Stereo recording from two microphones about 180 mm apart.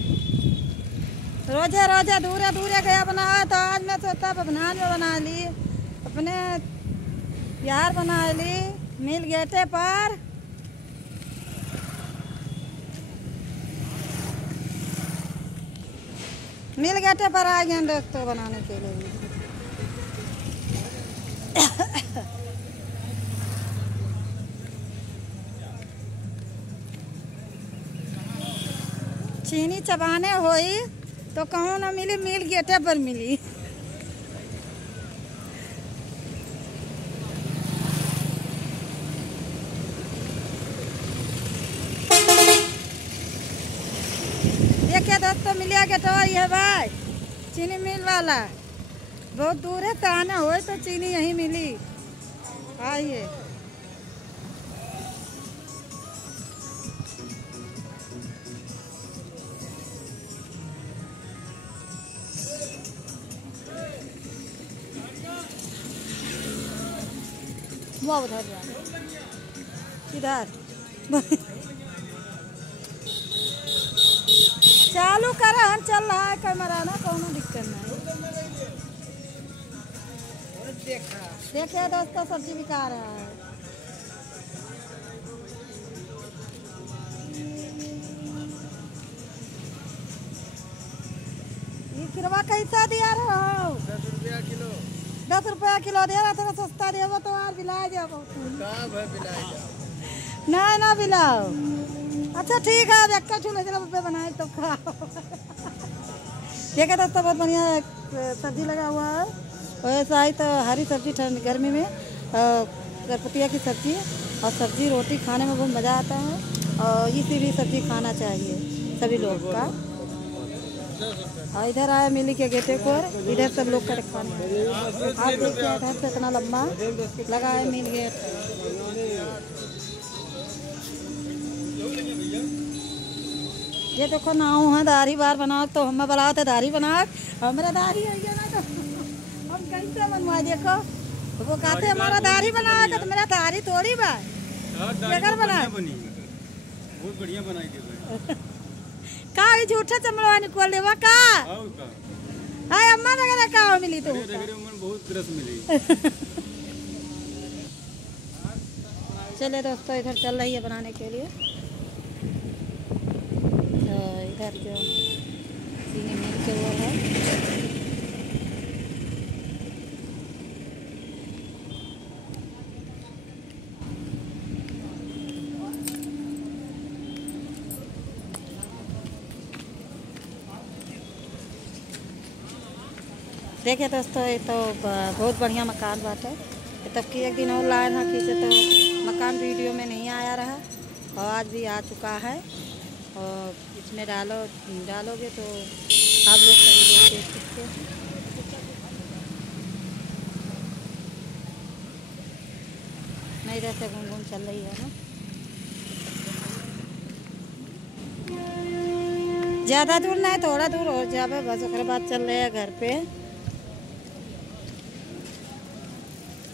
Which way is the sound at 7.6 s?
5° left (ahead or behind).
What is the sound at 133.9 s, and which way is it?
Speech, 30° left (ahead or behind).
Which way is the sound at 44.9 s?
Centre (ahead or behind).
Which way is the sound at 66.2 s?
40° left (ahead or behind).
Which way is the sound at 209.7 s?
10° right (ahead or behind).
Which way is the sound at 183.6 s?
10° right (ahead or behind).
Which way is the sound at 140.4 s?
10° left (ahead or behind).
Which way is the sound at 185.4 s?
5° right (ahead or behind).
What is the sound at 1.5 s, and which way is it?
Speech, 5° left (ahead or behind).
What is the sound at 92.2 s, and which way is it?
Speech, 15° left (ahead or behind).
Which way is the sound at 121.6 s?
25° left (ahead or behind).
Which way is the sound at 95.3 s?
20° left (ahead or behind).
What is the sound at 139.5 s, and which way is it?
Speech, 40° left (ahead or behind).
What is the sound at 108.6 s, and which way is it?
Speech, 15° left (ahead or behind).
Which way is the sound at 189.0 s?
10° left (ahead or behind).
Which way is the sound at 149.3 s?
5° left (ahead or behind).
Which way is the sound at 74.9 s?
5° left (ahead or behind).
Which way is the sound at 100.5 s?
10° left (ahead or behind).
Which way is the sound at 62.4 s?
50° right (ahead or behind).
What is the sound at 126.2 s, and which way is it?
Speech, 25° left (ahead or behind).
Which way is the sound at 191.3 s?
Centre (ahead or behind).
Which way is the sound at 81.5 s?
25° left (ahead or behind).